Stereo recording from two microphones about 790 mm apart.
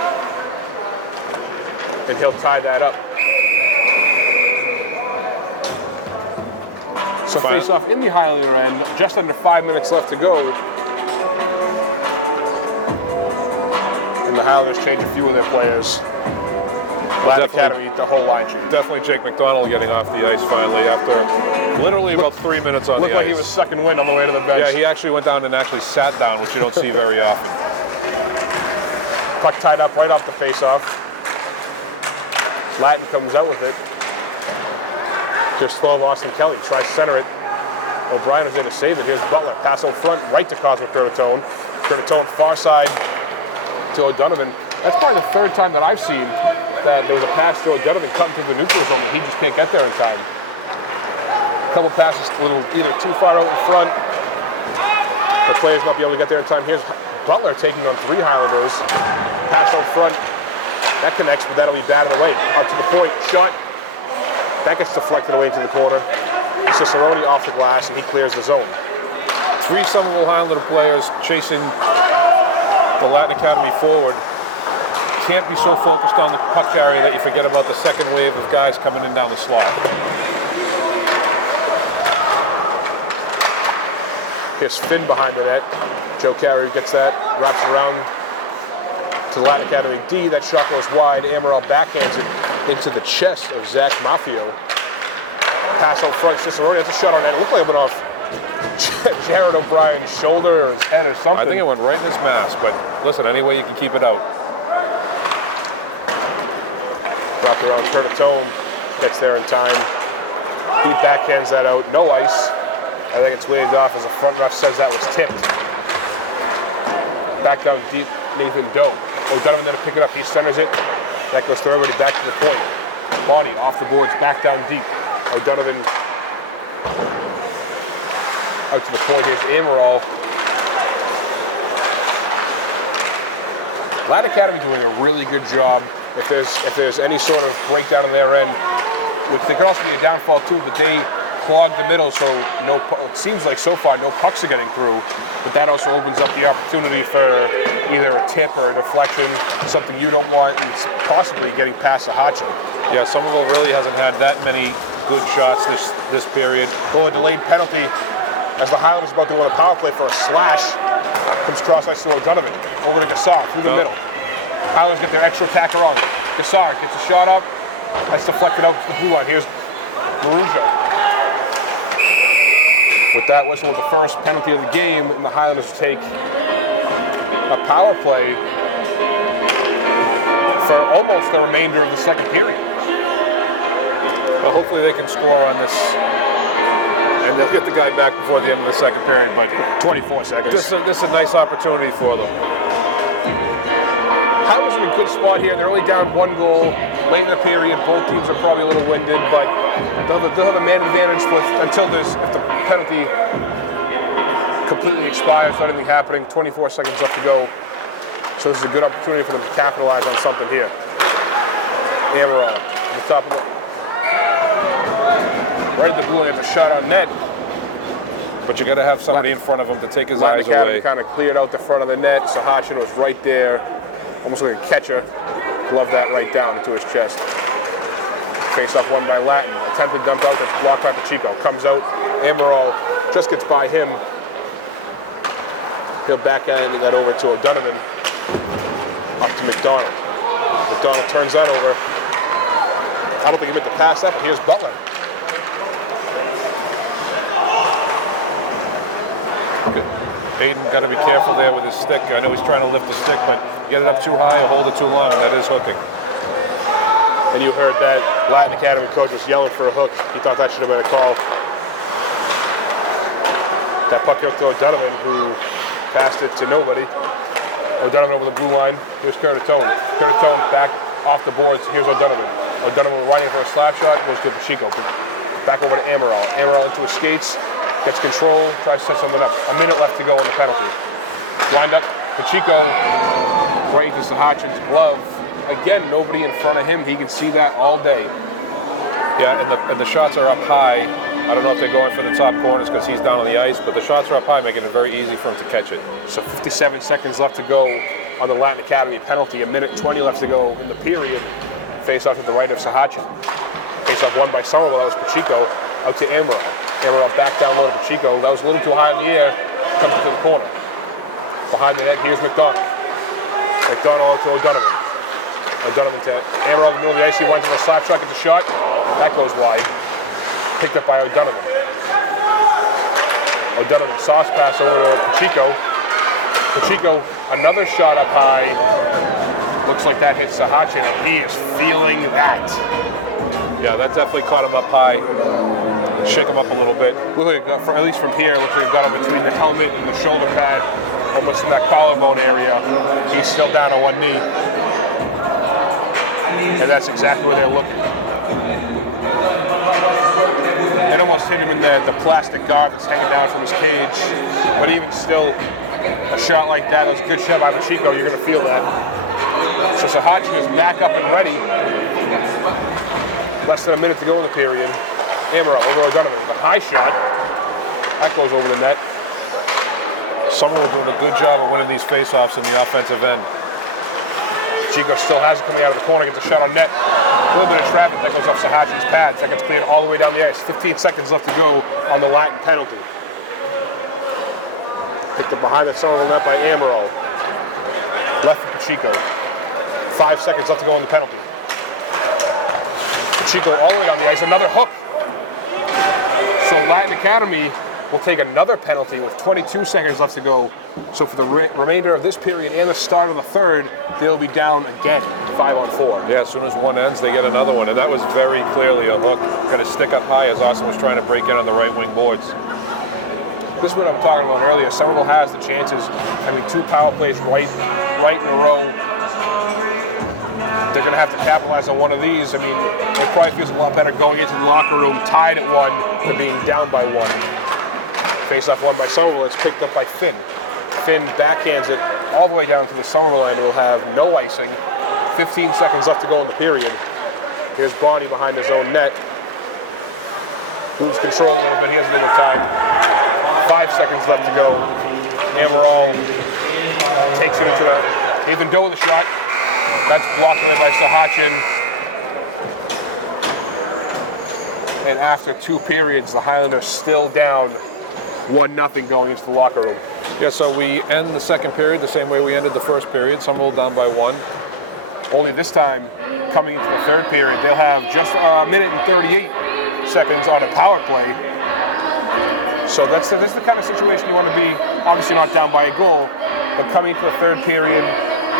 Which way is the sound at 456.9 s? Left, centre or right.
Left.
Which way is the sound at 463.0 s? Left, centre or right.
Right.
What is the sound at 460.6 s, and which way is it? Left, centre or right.
Speech, right.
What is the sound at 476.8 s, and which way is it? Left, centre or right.
Speech, left.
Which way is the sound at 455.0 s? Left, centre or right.
Left.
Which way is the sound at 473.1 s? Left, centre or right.
Left.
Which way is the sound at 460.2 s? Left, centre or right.
Right.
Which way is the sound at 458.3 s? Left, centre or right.
Centre.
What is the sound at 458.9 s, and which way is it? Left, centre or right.
Speech, left.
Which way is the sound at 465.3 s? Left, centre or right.
Left.